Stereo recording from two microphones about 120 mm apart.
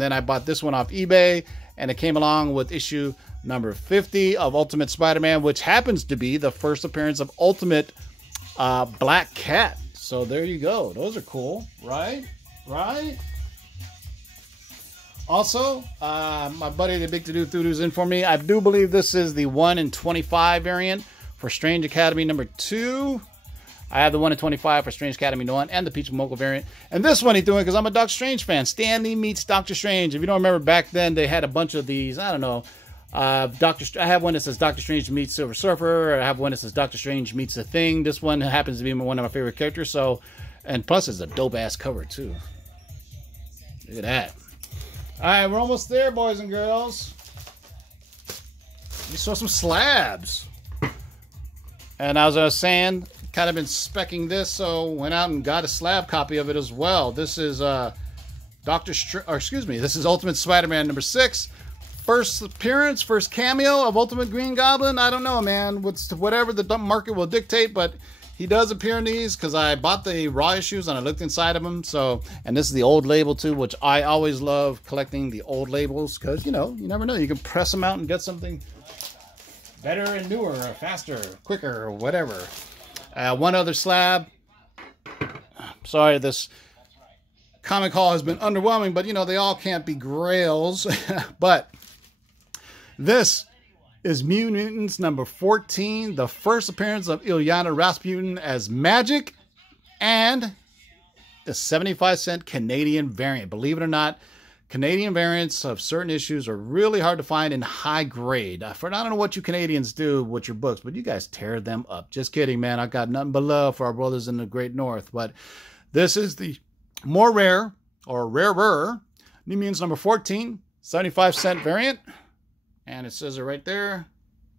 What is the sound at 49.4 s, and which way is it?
Speech, 5° right (ahead or behind).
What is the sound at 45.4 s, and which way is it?
Speech, 50° right (ahead or behind).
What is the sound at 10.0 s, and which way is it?
Speech, 45° right (ahead or behind).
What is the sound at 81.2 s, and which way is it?
Speech, 45° right (ahead or behind).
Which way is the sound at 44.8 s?
20° right (ahead or behind).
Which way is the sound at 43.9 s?
Centre (ahead or behind).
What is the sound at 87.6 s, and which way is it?
Speech, 5° right (ahead or behind).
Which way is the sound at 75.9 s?
20° left (ahead or behind).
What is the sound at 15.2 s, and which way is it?
Speech, 45° right (ahead or behind).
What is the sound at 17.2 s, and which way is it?
Speech, 15° right (ahead or behind).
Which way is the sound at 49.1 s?
25° right (ahead or behind).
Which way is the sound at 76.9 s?
45° left (ahead or behind).